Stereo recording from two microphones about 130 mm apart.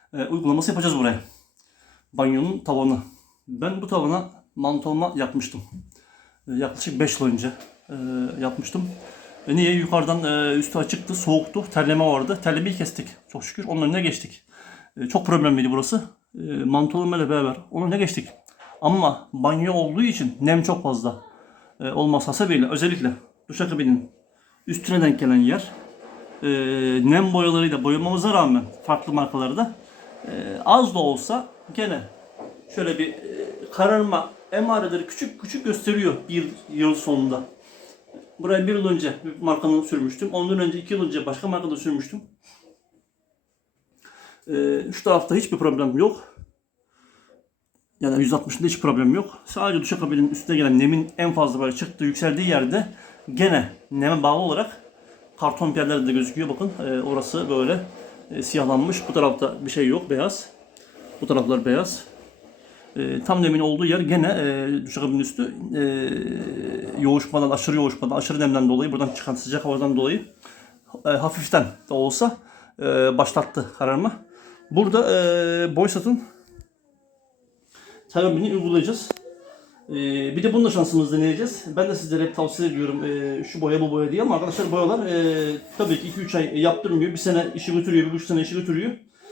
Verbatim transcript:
e, uygulaması yapacağız buraya. Banyonun tavanı. Ben bu tavana mantolama yapmıştım. E, yaklaşık beş yıl önce e, yapmıştım. E, niye? Yukarıdan e, üstü açıktı, soğuktu, terleme vardı. Terlemeyi kestik. Çok şükür onun önüne geçtik. E, çok problemliydi burası. E, mantolama ile beraber onun önüne geçtik. Ama banyo olduğu için nem çok fazla. E, olmaz hasebiyle özellikle duşakabinin üstüne denk gelen yer e, nem boyalarıyla boyamamıza rağmen farklı markalarda e, az da olsa gene şöyle bir e, kararma emareleri küçük küçük gösteriyor bir yıl sonunda. Buraya bir yıl önce bir markanın sürmüştüm. Ondan önce iki yıl önce başka markada sürmüştüm. E, şu tarafta hiçbir problem yok. Yani yüz altmışında hiç problem yok. Sadece duşakabinin üstüne gelen nemin en fazla böyle çıktığı, yükseldiği yerde gene neme bağlı olarak karton piyerlerde de gözüküyor. Bakın e, orası böyle e, siyahlanmış. Bu tarafta bir şey yok, beyaz. Bu taraflar beyaz. E, tam nemin olduğu yer gene e, duşakabinin üstü e, yoğuşmadan, aşırı yoğuşmadan, aşırı nemden dolayı, buradan çıkan sıcak havadan dolayı e, hafiften de olsa e, başlattı kararma. Burada e, Boysat'ın termomini uygulayacağız. Ee, bir de bunun da şansımızı deneyeceğiz. Ben de sizlere hep tavsiye ediyorum e, şu boya bu boya diye, ama arkadaşlar boyalar e, tabii ki iki üç ay yaptırmıyor. Bir sene işi götürüyor, bir buçuk sene işi götürüyor.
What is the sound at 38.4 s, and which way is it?
A man's voice, 10° left (ahead or behind).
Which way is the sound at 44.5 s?
20° left (ahead or behind).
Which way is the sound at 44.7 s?
25° left (ahead or behind).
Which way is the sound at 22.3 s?
15° left (ahead or behind).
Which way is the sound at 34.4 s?
10° left (ahead or behind).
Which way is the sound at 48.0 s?
20° left (ahead or behind).